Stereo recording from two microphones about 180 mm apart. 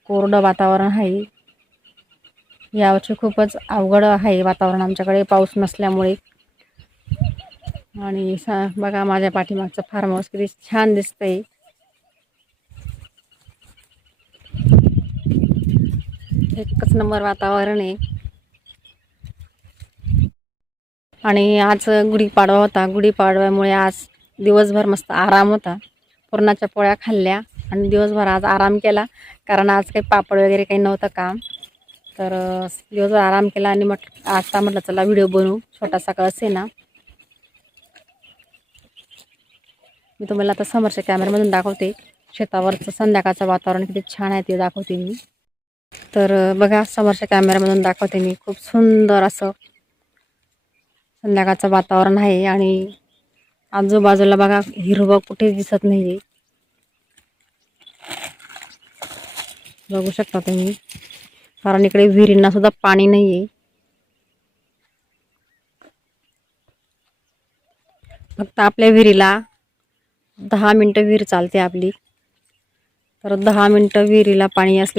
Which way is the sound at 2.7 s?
5° right (ahead or behind).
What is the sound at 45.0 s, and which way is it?
Speech, 60° right (ahead or behind).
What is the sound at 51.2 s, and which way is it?
A woman's voice, 5° left (ahead or behind).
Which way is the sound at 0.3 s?
5° right (ahead or behind).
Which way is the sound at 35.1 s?
5° right (ahead or behind).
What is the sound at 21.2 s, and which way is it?
Speech, 5° right (ahead or behind).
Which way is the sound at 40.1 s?
10° right (ahead or behind).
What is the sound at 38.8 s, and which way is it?
Frog, 30° right (ahead or behind).